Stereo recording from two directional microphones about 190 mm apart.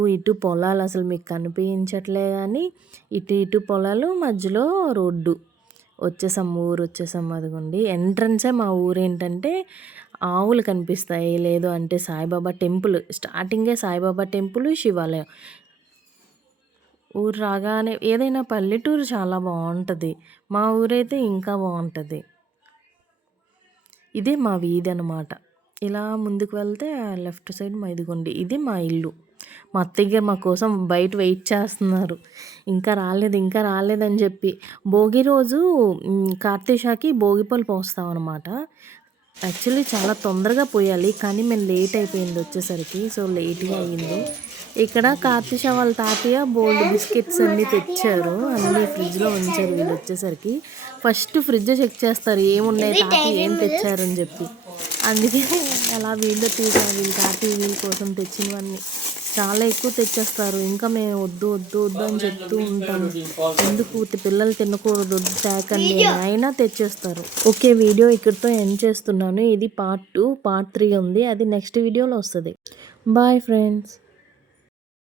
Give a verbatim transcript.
ఇటు పొలాలు అసలు మీకు కనిపించట్లే కానీ ఇటు ఇటు పొలాలు మధ్యలో రోడ్డు. వచ్చేసాం, ఊరు వచ్చేసాం. అదిగోండి ఎంట్రన్సే మా ఊరు. ఏంటంటే ఆవులు కనిపిస్తాయి, లేదు అంటే సాయిబాబా టెంపుల్. స్టార్టింగే సాయిబాబా టెంపుల్, శివాలయం. ఊరు రాగానే ఏదైనా పల్లెటూరు చాలా బాగుంటుంది. మా ఊరైతే ఇంకా బాగుంటుంది. ఇదే మా వీధి అనమాట. ఇలా ముందుకు వెళ్తే లెఫ్ట్ సైడ్ మా ఇదిగోండి, ఇది మా ఇల్లు. మా అత్తయ్య మా కోసం బయట వెయిట్ చేస్తున్నారు, ఇంకా రాలేదు ఇంకా రాలేదని చెప్పి. భోగి రోజు కార్తీషాకి భోగిపళ్ళు పోస్తాం అనమాట. యాక్చువల్లీ చాలా తొందరగా పోయాలి, కానీ మేము లేట్ అయిపోయింది వచ్చేసరికి, సో లేట్గా అయ్యింది. ఇక్కడ కార్తీష వాళ్ళ తాతయ్య బోల్డ్ బిస్కెట్స్ అన్నీ తెచ్చారు, అన్నీ ఫ్రిడ్జ్లో ఉంచారు. వీళ్ళు వచ్చేసరికి ఫస్ట్ ఫ్రిడ్జ్ చెక్ చేస్తారు, ఏమున్నాయి తాతయ్య ఏం తెచ్చారని చెప్పి. అందుకే అలా వీళ్ళు తీసాను, వీళ్ళు తాతయ్య వీళ్ళ కోసం తెచ్చినవన్నీ చాలా ఎక్కువ తెచ్చేస్తారు. ఇంకా మేము వద్దు వద్దు వద్దు అని చెప్తూ ఉంటాము, ఎందుకు పిల్లలు తినకూడదు తేకండి అయినా తెచ్చేస్తారు. ఓకే, వీడియో ఇక్కడితో ఎండ్ చేస్తున్నాను. ఇది పార్ట్ టూ, పార్ట్ త్రీ ఉంది, అది నెక్స్ట్ వీడియోలో వస్తుంది. Bye friends.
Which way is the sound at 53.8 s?
15° right (ahead or behind).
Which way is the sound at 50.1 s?
15° right (ahead or behind).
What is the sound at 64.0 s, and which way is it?
Speech, 20° right (ahead or behind).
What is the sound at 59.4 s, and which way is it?
Speech, 20° right (ahead or behind).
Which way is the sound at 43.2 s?
15° right (ahead or behind).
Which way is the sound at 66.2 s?
20° right (ahead or behind).